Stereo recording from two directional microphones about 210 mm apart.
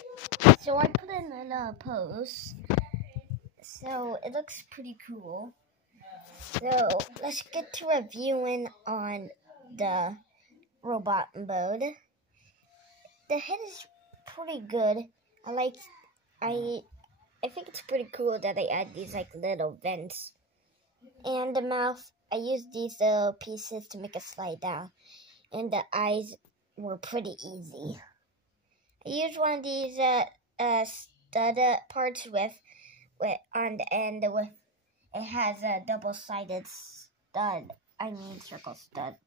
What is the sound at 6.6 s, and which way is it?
Speech, 35° right (ahead or behind).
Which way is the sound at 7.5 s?
20° right (ahead or behind).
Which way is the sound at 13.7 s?
20° right (ahead or behind).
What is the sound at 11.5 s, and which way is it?
Speech, 35° right (ahead or behind).